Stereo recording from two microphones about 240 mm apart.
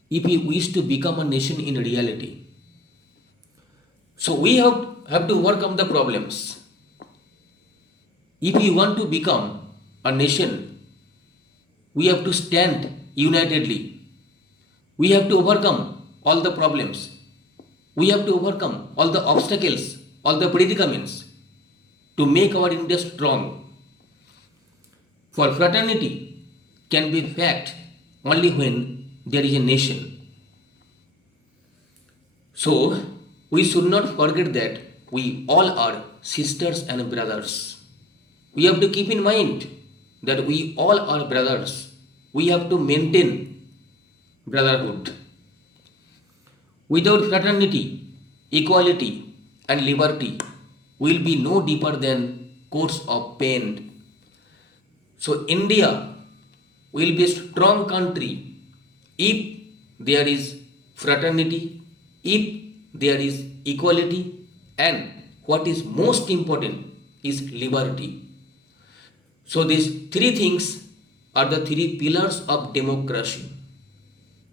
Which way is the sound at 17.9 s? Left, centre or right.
Left.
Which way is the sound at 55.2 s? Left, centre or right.
Left.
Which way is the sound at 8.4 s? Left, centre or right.
Left.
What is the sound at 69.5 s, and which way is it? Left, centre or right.
A man's voice, left.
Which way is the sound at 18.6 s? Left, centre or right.
Left.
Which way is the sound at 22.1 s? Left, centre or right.
Left.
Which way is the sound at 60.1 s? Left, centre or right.
Left.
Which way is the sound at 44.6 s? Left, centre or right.
Left.